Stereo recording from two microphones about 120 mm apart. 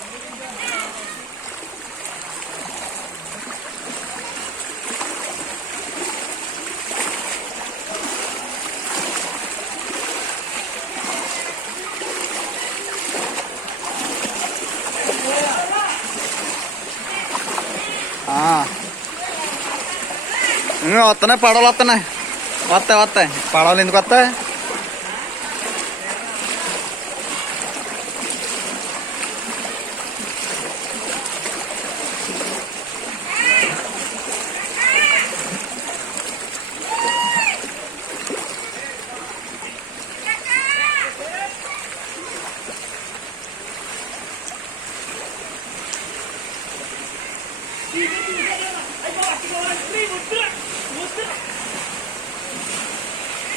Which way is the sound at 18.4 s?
5° left (ahead or behind).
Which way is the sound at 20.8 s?
20° left (ahead or behind).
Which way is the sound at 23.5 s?
15° left (ahead or behind).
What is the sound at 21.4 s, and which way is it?
Speech, centre (ahead or behind).